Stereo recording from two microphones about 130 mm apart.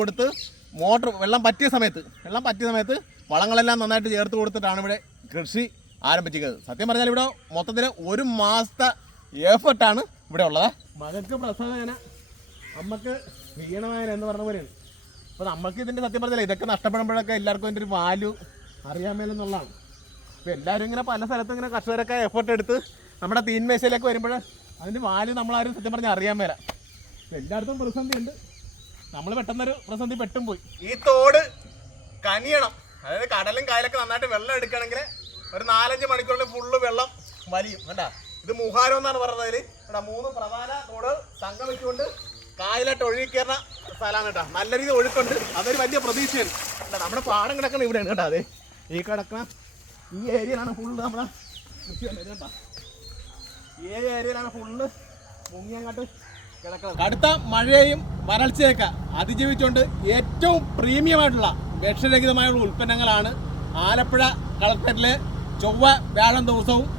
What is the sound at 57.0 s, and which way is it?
Speech, 45° right (ahead or behind).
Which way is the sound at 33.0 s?
15° right (ahead or behind).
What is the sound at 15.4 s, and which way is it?
A man's voice, 35° right (ahead or behind).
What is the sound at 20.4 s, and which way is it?
Speech, 30° right (ahead or behind).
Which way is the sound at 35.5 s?
15° right (ahead or behind).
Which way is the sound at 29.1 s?
50° right (ahead or behind).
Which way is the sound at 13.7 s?
30° right (ahead or behind).